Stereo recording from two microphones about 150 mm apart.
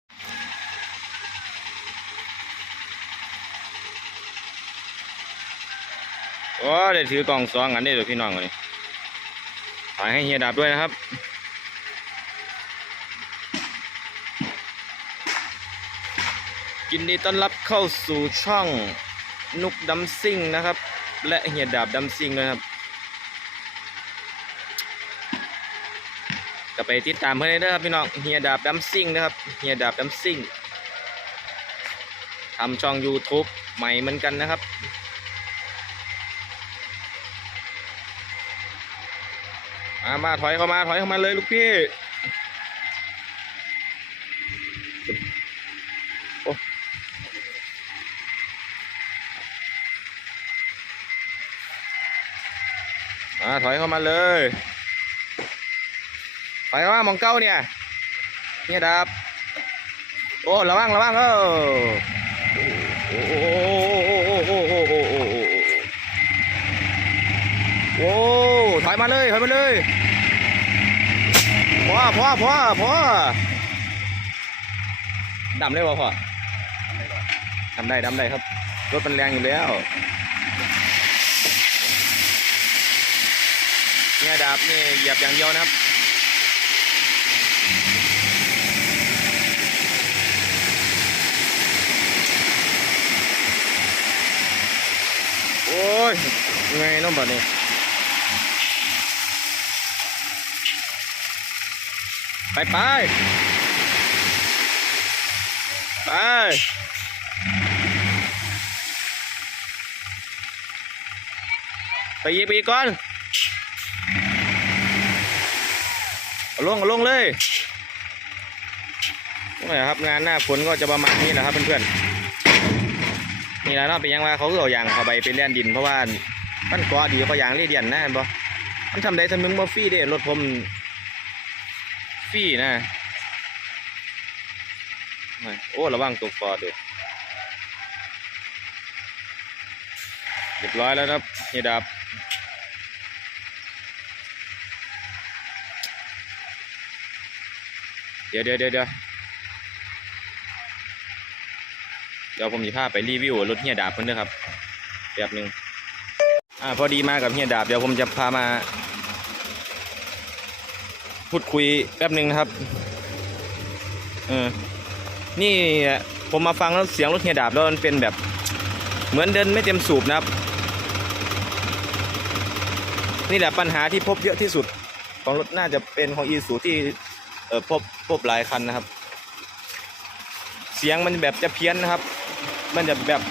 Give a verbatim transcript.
โอ้เดี๋ยวถือกล่องซองกันได้เลยพี่น้องเลยถ่ายให้เฮียดับด้วยนะครับยินดีต้อนรับเข้าสู่ช่องนุกดัมซิ่งนะครับและเฮียดาบดัมซิ่งนะครับก็ไปติดตามเพื่อนด้วยครับพี่น้องเฮียดาบดัมซิ่งนะครับเฮียดาบดัมซิ่งทำช่อง ยูทูบ ใหม่เหมือนกันนะครับมามาถอยเข้ามาถอยเข้ามาเลยลูกพี่โอ้มาถอยเข้ามาเลยถอยเข้ามามองเก้าเนี่ยเนี่ยดับโอ้ระวังระวังเออโอ้โอ้โอ้โอ้โอ้โอ้โอ้โอ้โอ้ถอยมาเลยถอยมาเลยพ่อพ่อพ่อพ่อดำได้ป่ะพ่อดำได้ดำได้ครับรถมันแรงอยู่แล้วเนี่ยดับนี่เหยียบอย่างเดียวนะครับโอ้ยไงน้องบ่เนี่ยไปไปไปไปยีบอีกก่อนลงลงเลยนี่ครับงานหน้าฝนก็จะประมาณนี้แหละครับเพื่อนๆนี่แหละเนาะเป็นยังว่าเขาเอายางเข้าไปเป็นเลี้ยนดินเพราะว่ามันเกาะดีเขายางเลี้ยเดียนนะเห็นปะมันทำได้ทำมึงมาฟรีเด้รถผมฟรีนะโอ้ระวังตกฟอด้วยเรียบร้อยแล้วครับเฮียดับเดี๋ยวเดี๋ยวเดี๋ยวเดี๋ยวเดี๋ยวผมจะพาไปรีวิวรถเฮียดาบเพื่อนนะครับแบบหนึ่งอ่าพอดีมากับเฮียดาบเดี๋ยวผมจะพามาพูดคุยแป๊บหนึ่งนะครับเออนี่ผมมาฟังแล้วเสียงรถเฮียดาบแล้วมันเป็นแบบเหมือนเดินไม่เต็มสูบนะครับนี่แหละปัญหาที่พบเยอะที่สุดของรถน่าจะเป็นของอีซูที่เออพบพบหลายคันนะครับเสียงมันแบบจะเพี้ยนนะครับมันจะแบบ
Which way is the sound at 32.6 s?
10° right (ahead or behind).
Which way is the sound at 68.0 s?
25° right (ahead or behind).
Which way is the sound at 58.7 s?
20° right (ahead or behind).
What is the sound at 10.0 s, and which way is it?
Speech, 5° right (ahead or behind).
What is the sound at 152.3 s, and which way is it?
Speech, 5° right (ahead or behind).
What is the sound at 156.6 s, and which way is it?
Speech, 10° left (ahead or behind).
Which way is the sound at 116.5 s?
20° right (ahead or behind).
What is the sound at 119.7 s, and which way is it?
Speech, 15° right (ahead or behind).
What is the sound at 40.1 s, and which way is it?
Speech, 5° right (ahead or behind).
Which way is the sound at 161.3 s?
5° left (ahead or behind).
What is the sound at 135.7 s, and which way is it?
Speech, 10° right (ahead or behind).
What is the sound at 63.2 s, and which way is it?
Music, 10° right (ahead or behind).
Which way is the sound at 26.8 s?
10° right (ahead or behind).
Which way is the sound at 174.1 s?
20° left (ahead or behind).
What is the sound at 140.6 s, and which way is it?
Speech, 10° right (ahead or behind).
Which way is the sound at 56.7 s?
20° right (ahead or behind).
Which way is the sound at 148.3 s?
10° right (ahead or behind).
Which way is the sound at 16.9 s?
10° right (ahead or behind).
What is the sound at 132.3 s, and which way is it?
Speech, 10° right (ahead or behind).